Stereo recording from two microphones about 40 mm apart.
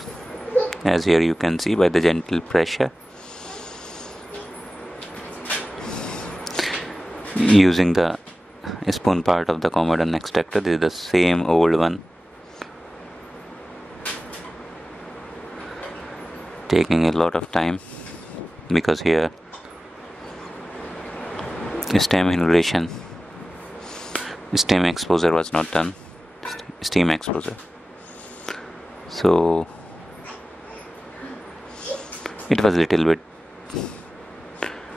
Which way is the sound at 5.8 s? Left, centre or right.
Left.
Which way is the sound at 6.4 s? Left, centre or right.
Centre.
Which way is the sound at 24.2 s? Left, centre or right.
Centre.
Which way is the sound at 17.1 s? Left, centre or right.
Centre.